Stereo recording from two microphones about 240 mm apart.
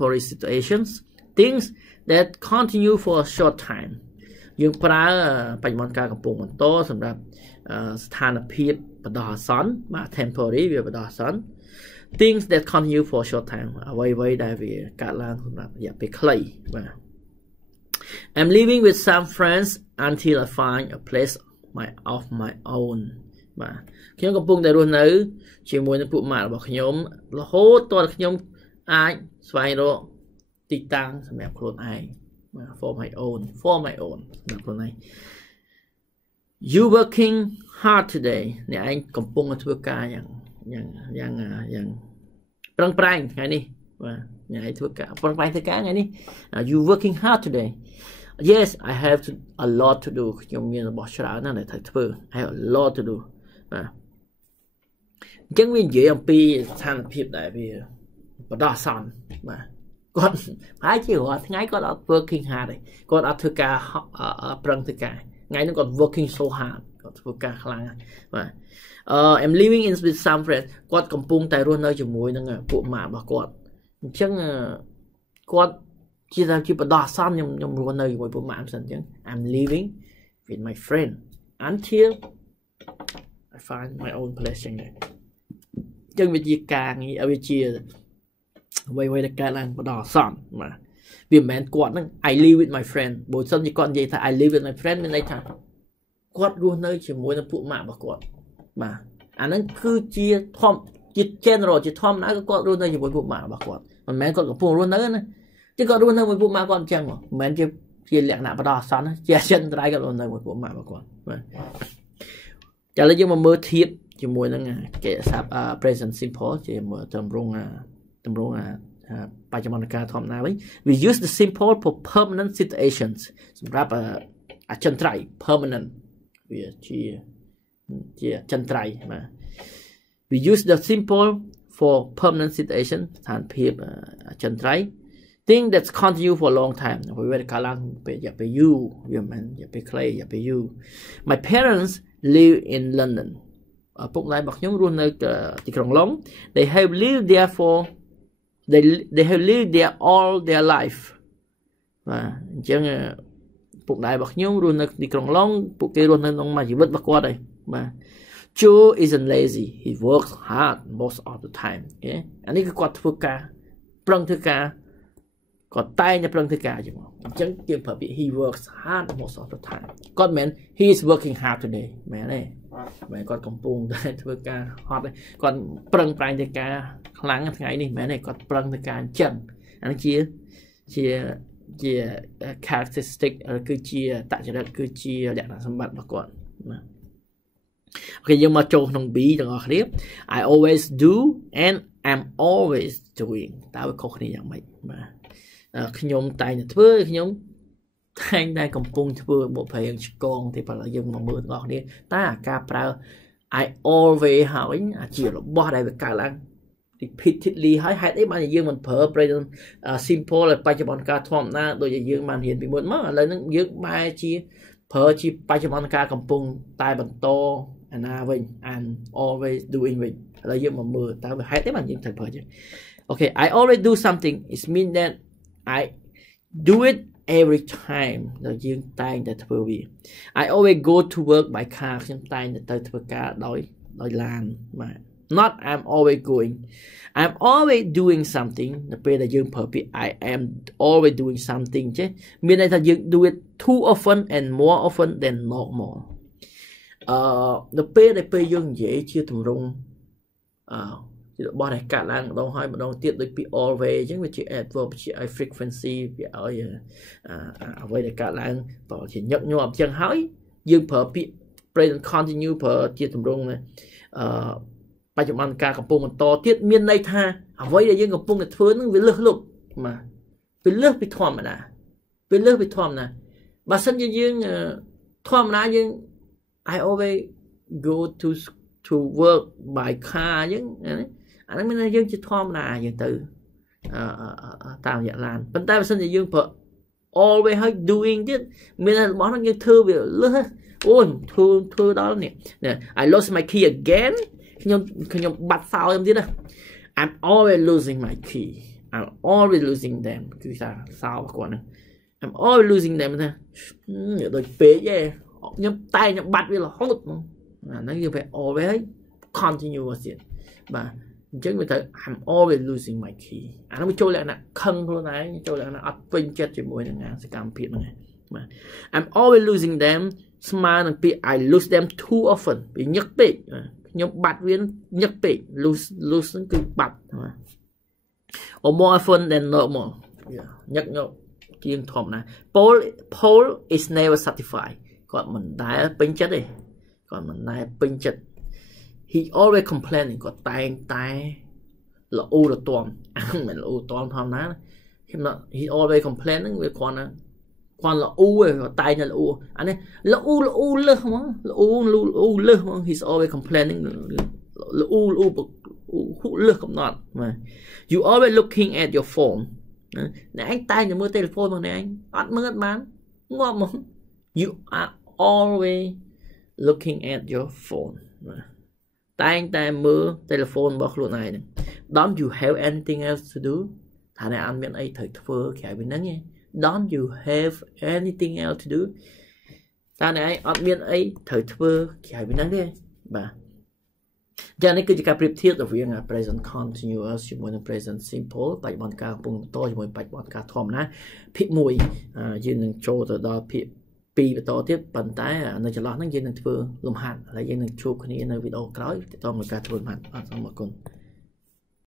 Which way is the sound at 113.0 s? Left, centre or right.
Centre.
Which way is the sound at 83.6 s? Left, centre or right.
Centre.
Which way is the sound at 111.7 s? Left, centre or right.
Centre.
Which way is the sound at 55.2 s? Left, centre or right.
Centre.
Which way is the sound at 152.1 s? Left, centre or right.
Centre.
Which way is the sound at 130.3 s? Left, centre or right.
Centre.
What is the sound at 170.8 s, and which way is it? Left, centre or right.
Speech, centre.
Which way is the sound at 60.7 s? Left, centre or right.
Centre.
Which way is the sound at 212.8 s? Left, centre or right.
Centre.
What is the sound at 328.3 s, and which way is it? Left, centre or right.
Speech, centre.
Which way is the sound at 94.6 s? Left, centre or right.
Centre.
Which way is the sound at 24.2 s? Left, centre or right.
Centre.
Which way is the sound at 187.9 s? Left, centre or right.
Centre.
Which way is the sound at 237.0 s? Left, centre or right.
Centre.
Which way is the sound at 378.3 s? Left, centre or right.
Centre.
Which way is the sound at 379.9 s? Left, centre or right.
Centre.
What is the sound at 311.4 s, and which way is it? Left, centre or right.
Speech, centre.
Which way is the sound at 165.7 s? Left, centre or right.
Centre.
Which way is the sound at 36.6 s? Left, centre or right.
Centre.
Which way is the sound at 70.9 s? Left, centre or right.
Centre.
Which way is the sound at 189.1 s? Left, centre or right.
Centre.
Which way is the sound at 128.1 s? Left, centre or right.
Centre.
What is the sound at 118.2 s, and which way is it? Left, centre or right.
Speech, centre.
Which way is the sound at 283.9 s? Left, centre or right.
Centre.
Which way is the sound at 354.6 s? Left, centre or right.
Centre.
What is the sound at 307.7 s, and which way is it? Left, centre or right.
Speech, centre.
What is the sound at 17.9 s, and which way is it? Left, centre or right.
Speech, centre.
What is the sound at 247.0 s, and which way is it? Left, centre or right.
Speech, centre.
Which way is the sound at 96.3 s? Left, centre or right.
Centre.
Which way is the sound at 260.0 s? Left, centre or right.
Centre.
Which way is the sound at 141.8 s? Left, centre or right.
Centre.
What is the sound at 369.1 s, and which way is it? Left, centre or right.
Speech, centre.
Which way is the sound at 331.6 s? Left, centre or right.
Centre.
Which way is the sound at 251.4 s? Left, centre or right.
Centre.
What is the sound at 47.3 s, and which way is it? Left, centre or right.
Speech, centre.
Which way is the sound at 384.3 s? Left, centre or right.
Centre.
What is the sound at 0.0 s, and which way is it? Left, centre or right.
Speech, centre.